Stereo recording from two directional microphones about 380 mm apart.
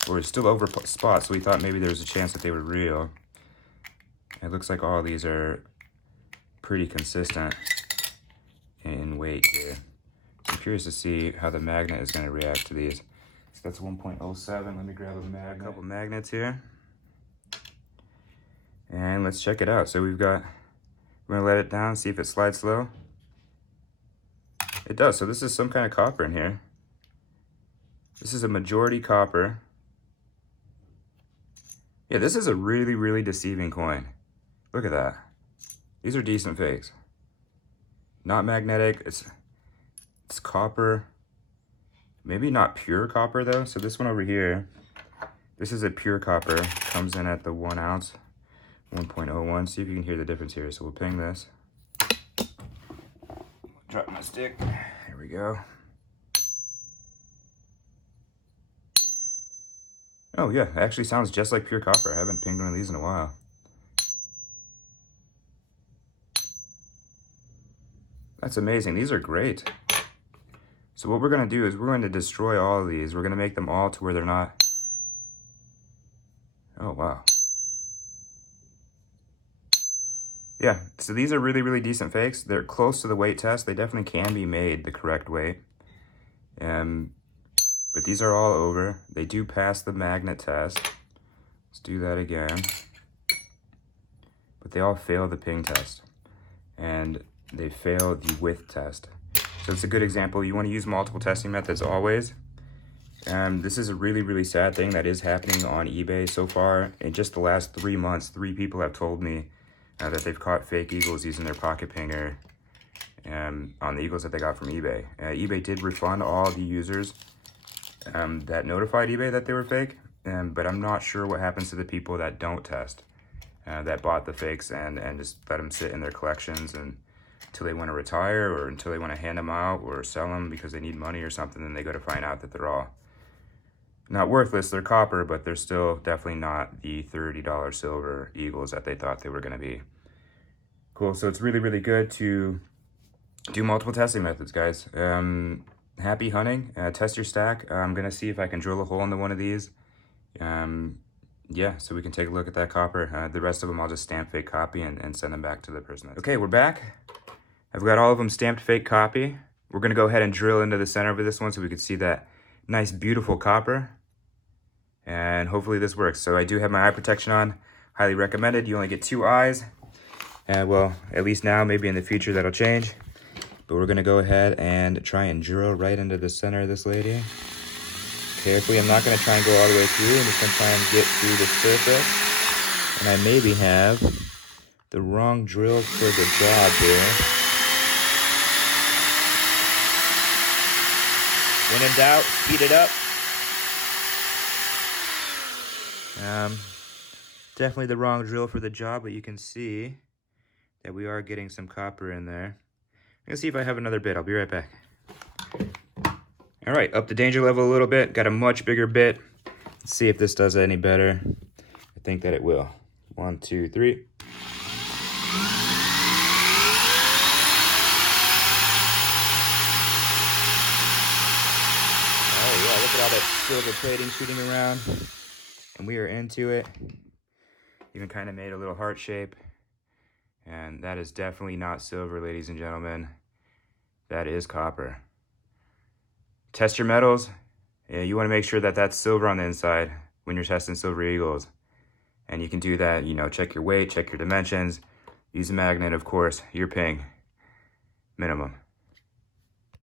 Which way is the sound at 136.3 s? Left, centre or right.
Centre.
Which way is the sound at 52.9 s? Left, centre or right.
Centre.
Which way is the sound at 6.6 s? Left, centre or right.
Centre.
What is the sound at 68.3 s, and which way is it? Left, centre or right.
Speech, centre.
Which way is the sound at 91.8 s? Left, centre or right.
Centre.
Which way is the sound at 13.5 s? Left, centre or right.
Centre.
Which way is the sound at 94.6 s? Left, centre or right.
Centre.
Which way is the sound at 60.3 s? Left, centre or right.
Centre.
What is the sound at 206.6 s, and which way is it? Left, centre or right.
Speech, centre.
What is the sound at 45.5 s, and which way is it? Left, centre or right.
Coin, centre.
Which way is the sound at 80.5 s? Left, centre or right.
Centre.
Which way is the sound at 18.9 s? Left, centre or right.
Centre.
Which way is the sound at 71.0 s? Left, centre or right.
Centre.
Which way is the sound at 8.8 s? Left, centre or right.
Centre.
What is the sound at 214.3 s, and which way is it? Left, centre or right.
Vehicle, centre.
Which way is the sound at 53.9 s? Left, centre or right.
Centre.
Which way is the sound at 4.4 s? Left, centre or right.
Centre.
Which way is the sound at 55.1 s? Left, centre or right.
Centre.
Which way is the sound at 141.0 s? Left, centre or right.
Centre.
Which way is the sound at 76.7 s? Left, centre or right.
Centre.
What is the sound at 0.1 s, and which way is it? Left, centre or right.
Speech, centre.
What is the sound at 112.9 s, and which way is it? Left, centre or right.
Cutlery, centre.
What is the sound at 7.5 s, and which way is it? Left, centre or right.
Cutlery, centre.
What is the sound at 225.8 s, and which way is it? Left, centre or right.
Speech, centre.